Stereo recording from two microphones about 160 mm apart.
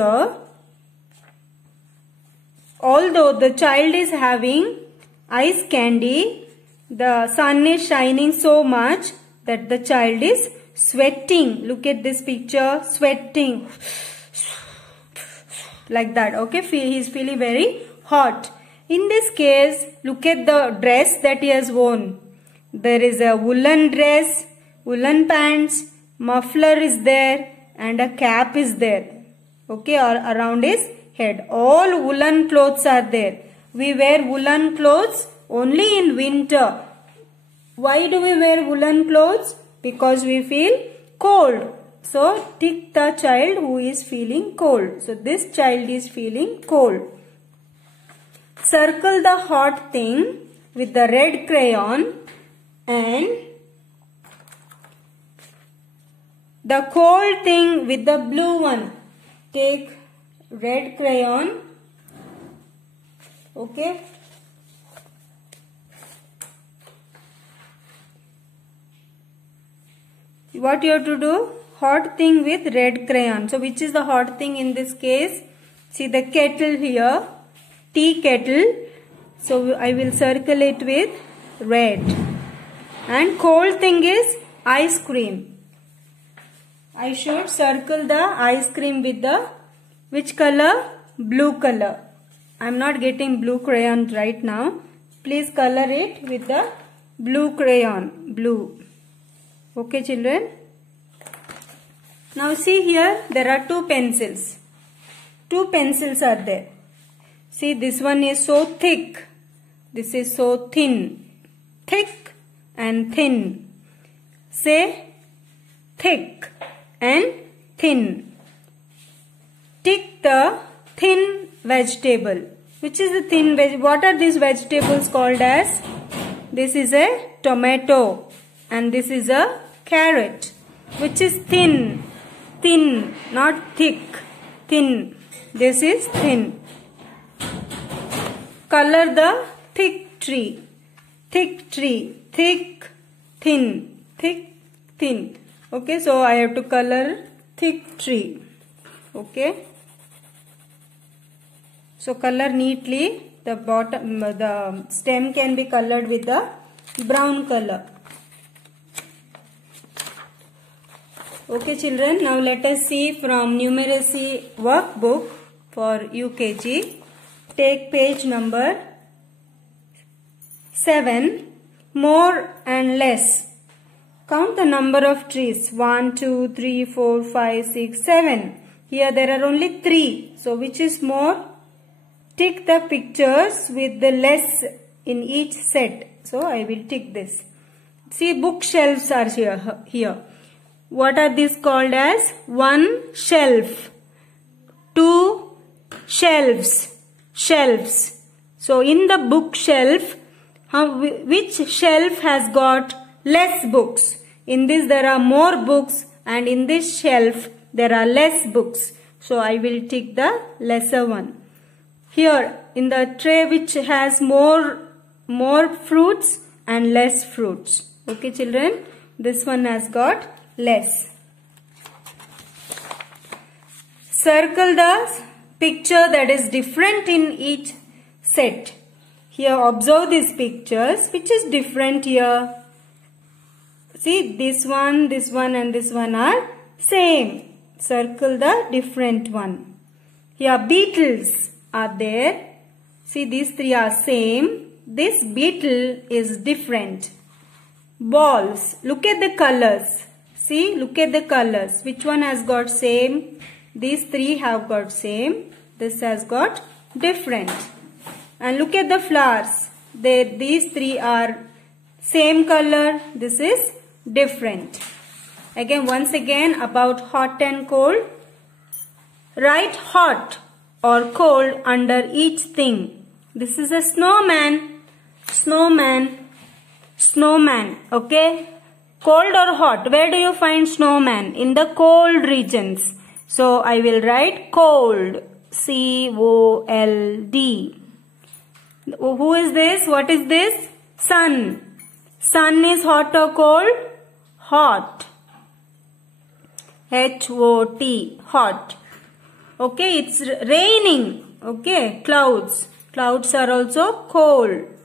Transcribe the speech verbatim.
although the child is having ice candy, the sun is shining so much that the child is sweating. Look at this picture, sweating like that. Okay, he is feeling very hot. In this case, look at the dress that he has worn. There is a woolen dress, woolen pants, muffler is there, and a cap is there. Okay, or around his head. All woolen clothes are there. We wear woolen clothes only in winter. Why do we wear woolen clothes? Because we feel cold. So, tick the child who is feeling cold. So, this child is feeling cold. Circle the hot thing with the red crayon and the cold thing with the blue one. Take red crayon. Okay. What you have to do? Hot thing with red crayon. So, which is the hot thing in this case? See the kettle here. Tea kettle. So, I will circle it with red. And cold thing is ice cream. I should circle the ice cream with the which color? Blue color. I am not getting blue crayon right now. Please color it with the blue crayon. Blue. Okay, children. Now see here, there are two pencils. Two pencils are there. See, this one is so thick. This is so thin. Thick and thin. Say thick and thin. Tick the thin vegetable. Which is the thin veg? What are these vegetables called as? This is a tomato and this is a carrot. Which is thin? Thin, not thick. Thin. This is thin. Color the thick tree. Thick tree. Thick, thin. Thick, thin. Okay, so I have to color thick tree. Okay. So color neatly. The bottom, the stem can be colored with the brown color. Okay, children. Now let us see from numeracy workbook for U K G. Take page number seven. More and less. Count the number of trees. one, two, three, four, five, six, seven. Here there are only three. So which is more? Tick the pictures with the less in each set. So I will tick this. See, bookshelves are here. here. What are these called as? One shelf. Two shelves. Shelves. So in the bookshelf, which shelf has got less books? In this there are more books, and in this shelf there are less books. So I will tick the lesser one. Here in the tray which has more, more fruits and less fruits. Okay children, this one has got less. Circle the picture that is different in each set. Here observe these pictures. Which is different here? See, this one, this one and this one are same. Circle the different one. Here beetles are there. See, these three are same. This beetle is different. Balls. Look at the colors. See, look at the colors. Which one has got same? These three have got same. This has got different. And look at the flowers. They, these three are same color. This is different. Again, once again about hot and cold. Write hot or cold under each thing. This is a snowman. Snowman. Snowman. Okay. Cold or hot? Where do you find snowman? In the cold regions. So I will write cold. C O L D. Who is this? What is this? Sun. Sun is hot or cold? Hot. H O T. Hot. Okay, it's raining. Okay, clouds. Clouds are also cold.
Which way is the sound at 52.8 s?
30° right (ahead or behind).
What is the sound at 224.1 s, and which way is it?
A woman's voice, centre (ahead or behind).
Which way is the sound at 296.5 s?
10° left (ahead or behind).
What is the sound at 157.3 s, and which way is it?
A woman's voice, 35° right (ahead or behind).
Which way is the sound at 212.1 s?
5° left (ahead or behind).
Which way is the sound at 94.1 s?
10° left (ahead or behind).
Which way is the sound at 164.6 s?
15° right (ahead or behind).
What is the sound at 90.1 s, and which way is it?
Speech, centre (ahead or behind).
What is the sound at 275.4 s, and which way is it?
Speech, 20° right (ahead or behind).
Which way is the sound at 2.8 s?
5° left (ahead or behind).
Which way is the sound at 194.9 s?
Centre (ahead or behind).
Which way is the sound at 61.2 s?
50° right (ahead or behind).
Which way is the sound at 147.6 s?
25° right (ahead or behind).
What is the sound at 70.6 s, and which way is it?
Speech, centre (ahead or behind).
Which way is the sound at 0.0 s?
10° left (ahead or behind).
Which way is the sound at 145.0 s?
Centre (ahead or behind).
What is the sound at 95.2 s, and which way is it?
A woman's voice, 10° right (ahead or behind).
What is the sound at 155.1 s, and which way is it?
A woman's voice, 20° right (ahead or behind).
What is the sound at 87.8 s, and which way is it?
A woman's voice, 25° right (ahead or behind).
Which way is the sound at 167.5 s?
15° right (ahead or behind).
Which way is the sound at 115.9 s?
5° right (ahead or behind).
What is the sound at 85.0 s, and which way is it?
Speech, 15° right (ahead or behind).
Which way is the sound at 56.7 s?
Centre (ahead or behind).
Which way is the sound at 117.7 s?
5° right (ahead or behind).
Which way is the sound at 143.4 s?
Centre (ahead or behind).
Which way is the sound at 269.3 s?
10° left (ahead or behind).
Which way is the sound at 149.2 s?
10° left (ahead or behind).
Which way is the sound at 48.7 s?
10° left (ahead or behind).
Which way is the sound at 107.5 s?
Centre (ahead or behind).